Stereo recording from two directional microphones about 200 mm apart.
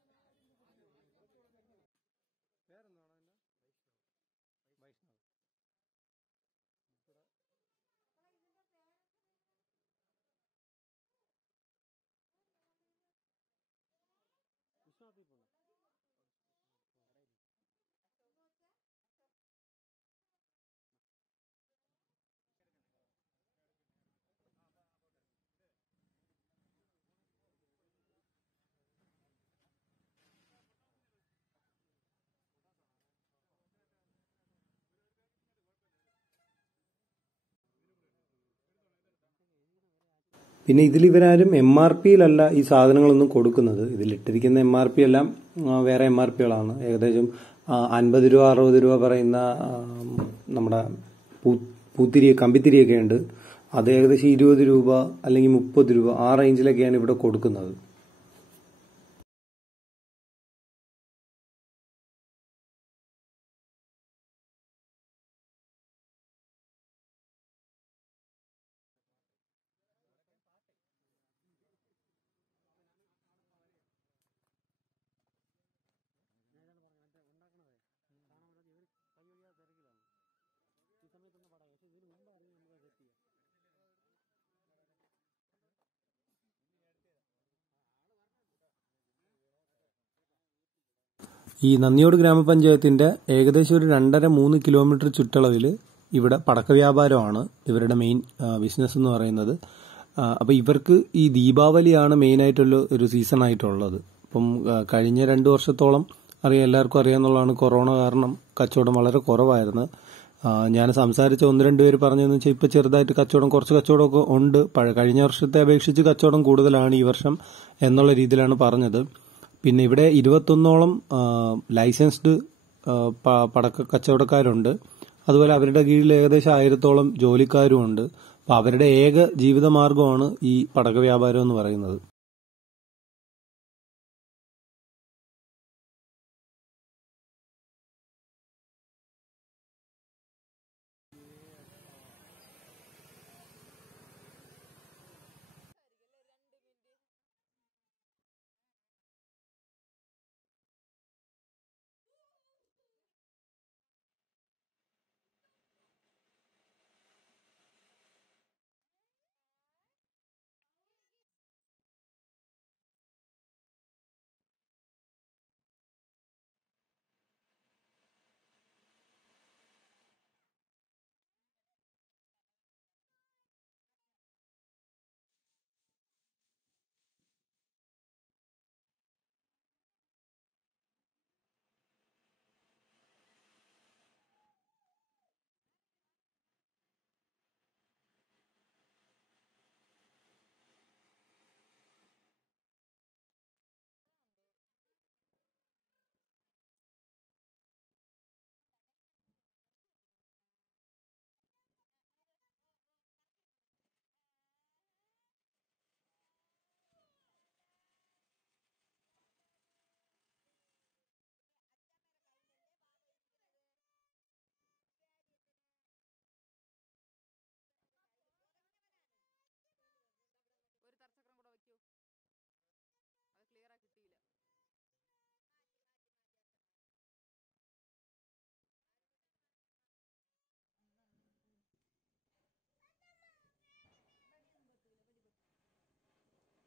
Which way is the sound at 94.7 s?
25° right (ahead or behind).